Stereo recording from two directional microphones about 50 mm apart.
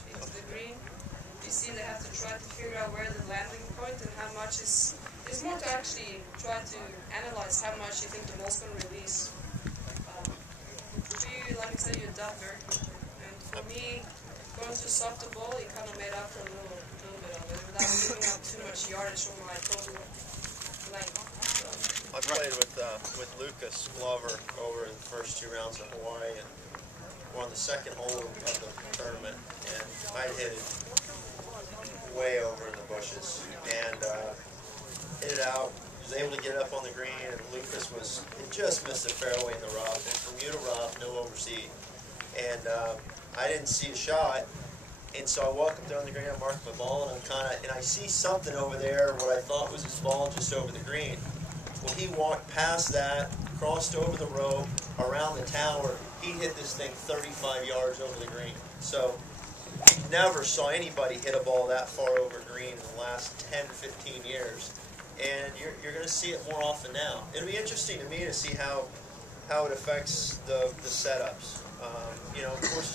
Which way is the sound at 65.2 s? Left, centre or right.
Centre.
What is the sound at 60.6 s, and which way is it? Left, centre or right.
Speech, centre.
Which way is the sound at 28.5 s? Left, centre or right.
Right.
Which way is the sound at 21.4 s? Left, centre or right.
Centre.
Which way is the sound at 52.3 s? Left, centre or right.
Centre.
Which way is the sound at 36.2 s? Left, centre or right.
Centre.